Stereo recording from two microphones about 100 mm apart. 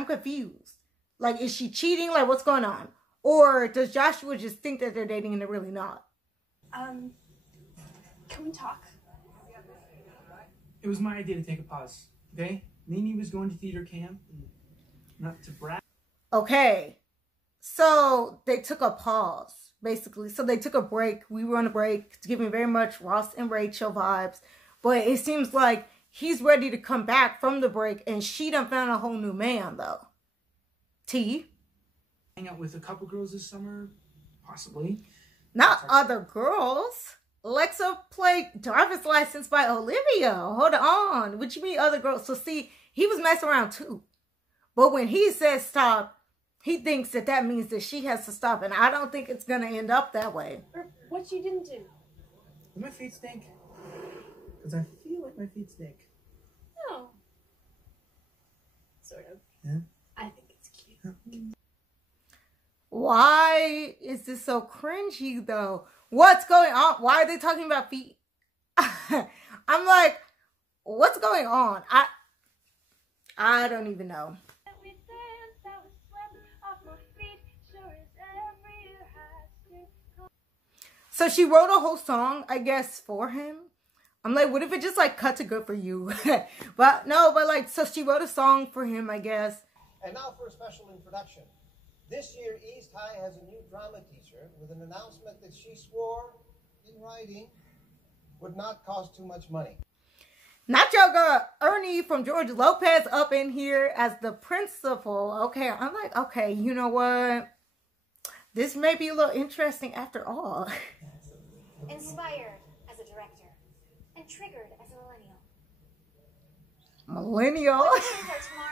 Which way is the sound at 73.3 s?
Centre (ahead or behind).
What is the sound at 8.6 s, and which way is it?
Speech, 10° left (ahead or behind).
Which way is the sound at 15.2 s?
5° left (ahead or behind).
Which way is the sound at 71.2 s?
Centre (ahead or behind).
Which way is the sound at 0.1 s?
5° left (ahead or behind).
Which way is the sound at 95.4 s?
15° right (ahead or behind).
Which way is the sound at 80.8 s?
5° right (ahead or behind).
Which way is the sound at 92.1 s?
15° right (ahead or behind).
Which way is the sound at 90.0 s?
15° right (ahead or behind).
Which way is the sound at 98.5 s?
15° right (ahead or behind).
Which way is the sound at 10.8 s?
10° right (ahead or behind).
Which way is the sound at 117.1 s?
10° right (ahead or behind).